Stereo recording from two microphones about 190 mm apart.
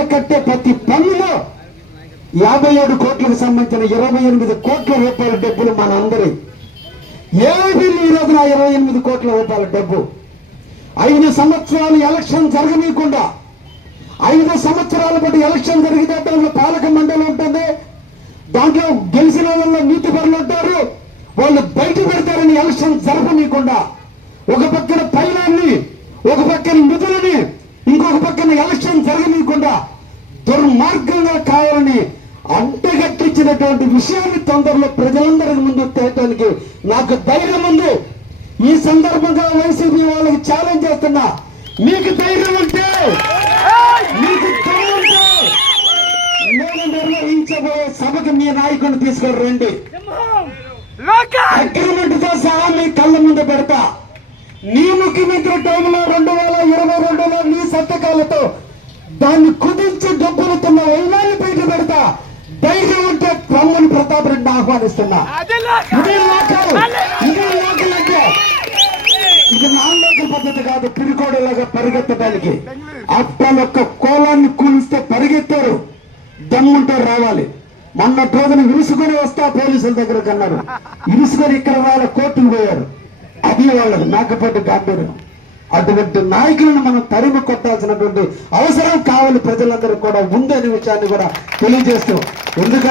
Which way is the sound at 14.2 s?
40° left (ahead or behind).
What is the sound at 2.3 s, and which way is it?
A man's voice, 35° left (ahead or behind).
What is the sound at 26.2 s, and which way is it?
Speech, 40° left (ahead or behind).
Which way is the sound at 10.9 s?
40° left (ahead or behind).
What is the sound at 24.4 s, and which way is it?
Speech, 40° left (ahead or behind).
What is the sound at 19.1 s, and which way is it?
A man's voice, 40° left (ahead or behind).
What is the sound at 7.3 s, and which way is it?
A man's voice, 40° left (ahead or behind).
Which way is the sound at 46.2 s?
40° left (ahead or behind).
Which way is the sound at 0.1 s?
40° left (ahead or behind).